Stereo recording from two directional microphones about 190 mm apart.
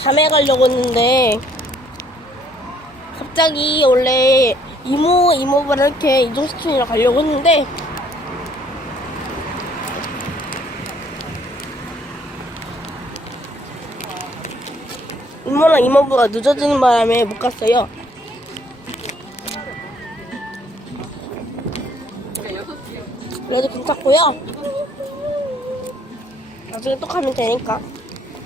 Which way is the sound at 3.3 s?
25° left (ahead or behind).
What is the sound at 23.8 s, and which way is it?
Speech, 30° left (ahead or behind).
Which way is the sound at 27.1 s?
15° left (ahead or behind).